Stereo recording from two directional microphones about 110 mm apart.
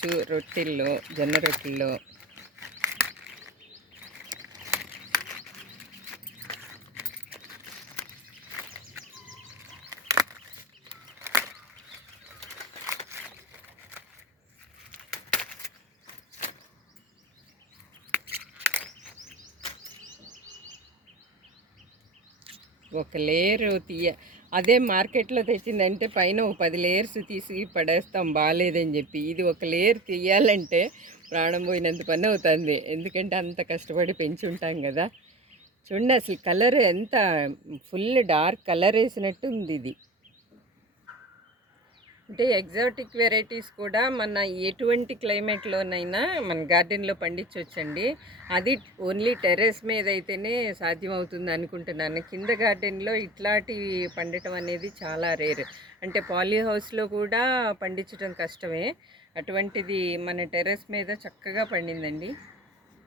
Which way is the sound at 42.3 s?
40° right (ahead or behind).